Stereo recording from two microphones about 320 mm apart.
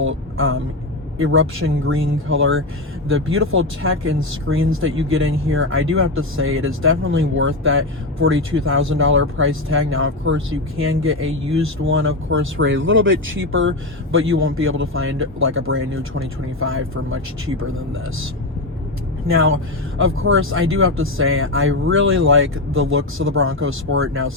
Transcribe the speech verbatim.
um, eruption green color. The beautiful tech and screens that you get in here, I do have to say it is definitely worth that forty-two thousand dollar price tag. Now, of course, you can get a used one, of course, for a little bit cheaper, but you won't be able to find like a brand new twenty twenty-five for much cheaper than this. Now, of course, I do have to say I really like the looks of the Bronco Sport. Now,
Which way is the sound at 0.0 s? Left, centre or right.
Right.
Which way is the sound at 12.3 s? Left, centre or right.
Right.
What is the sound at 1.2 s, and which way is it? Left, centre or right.
Speech, right.